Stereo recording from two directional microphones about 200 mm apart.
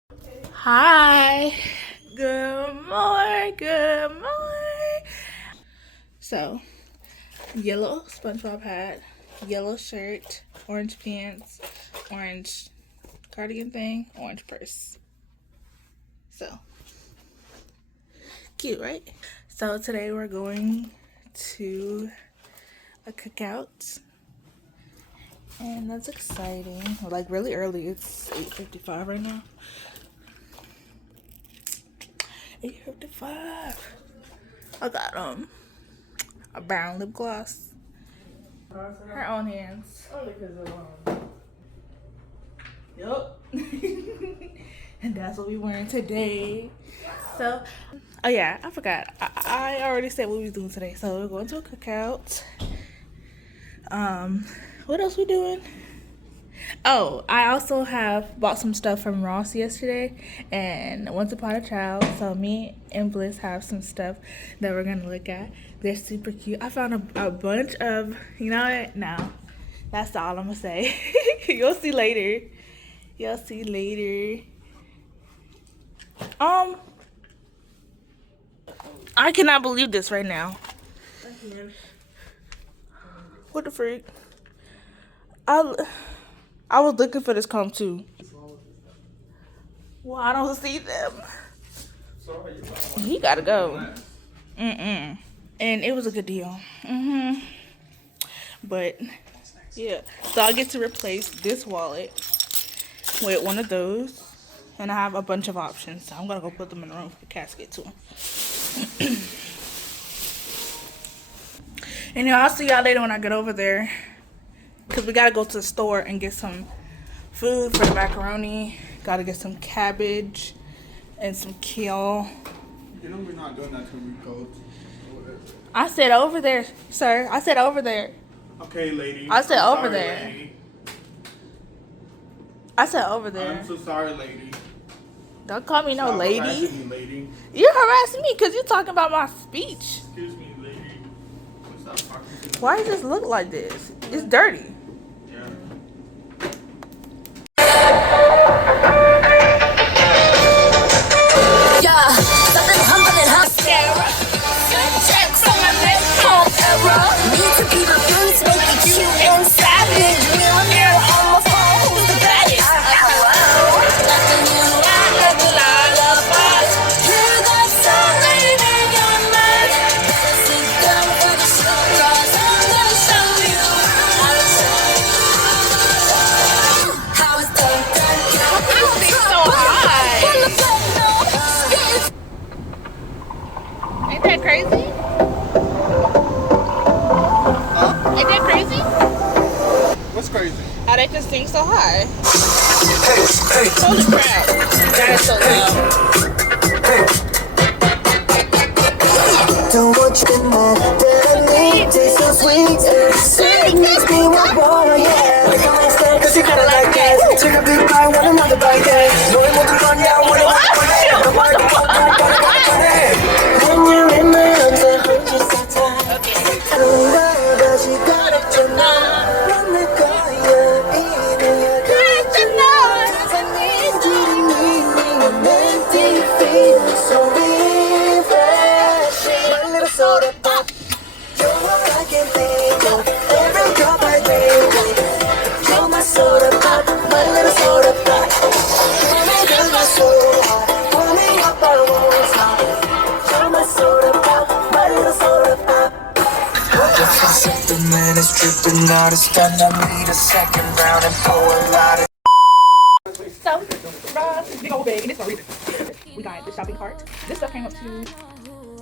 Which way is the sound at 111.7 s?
5° left (ahead or behind).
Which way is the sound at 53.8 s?
10° left (ahead or behind).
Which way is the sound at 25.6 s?
15° left (ahead or behind).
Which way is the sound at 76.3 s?
10° left (ahead or behind).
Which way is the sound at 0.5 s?
20° left (ahead or behind).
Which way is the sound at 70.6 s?
10° left (ahead or behind).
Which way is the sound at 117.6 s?
10° left (ahead or behind).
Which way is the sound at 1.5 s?
20° left (ahead or behind).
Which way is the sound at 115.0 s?
20° left (ahead or behind).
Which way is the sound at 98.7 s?
5° left (ahead or behind).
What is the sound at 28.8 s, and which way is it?
Speech, 35° left (ahead or behind).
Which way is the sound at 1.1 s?
40° left (ahead or behind).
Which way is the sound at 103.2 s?
Centre (ahead or behind).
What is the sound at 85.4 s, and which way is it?
A woman's voice, 15° left (ahead or behind).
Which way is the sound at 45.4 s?
20° left (ahead or behind).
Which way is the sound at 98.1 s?
10° left (ahead or behind).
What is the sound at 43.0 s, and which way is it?
Speech, 10° left (ahead or behind).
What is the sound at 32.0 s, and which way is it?
Finger snapping, 5° left (ahead or behind).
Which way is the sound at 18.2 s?
25° left (ahead or behind).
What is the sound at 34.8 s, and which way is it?
Speech, 15° left (ahead or behind).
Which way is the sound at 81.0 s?
Centre (ahead or behind).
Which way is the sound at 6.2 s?
50° left (ahead or behind).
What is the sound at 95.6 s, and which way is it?
A woman's voice, 5° left (ahead or behind).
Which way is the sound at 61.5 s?
10° left (ahead or behind).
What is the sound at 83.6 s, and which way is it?
Speech, 5° left (ahead or behind).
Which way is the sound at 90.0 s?
15° left (ahead or behind).